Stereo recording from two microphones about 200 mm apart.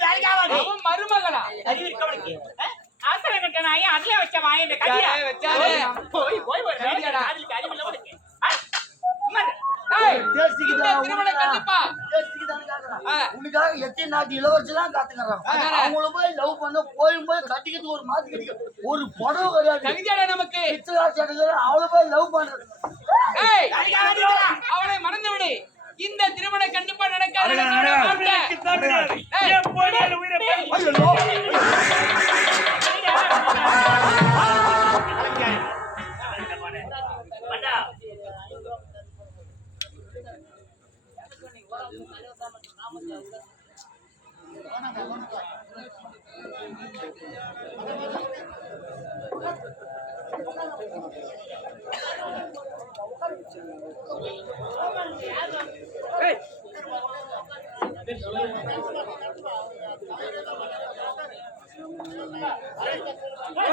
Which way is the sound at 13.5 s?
10° right (ahead or behind).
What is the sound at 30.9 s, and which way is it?
Music, centre (ahead or behind).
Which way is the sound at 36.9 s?
20° right (ahead or behind).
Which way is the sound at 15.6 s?
5° left (ahead or behind).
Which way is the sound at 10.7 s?
5° left (ahead or behind).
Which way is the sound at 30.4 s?
5° left (ahead or behind).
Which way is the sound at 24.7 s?
5° left (ahead or behind).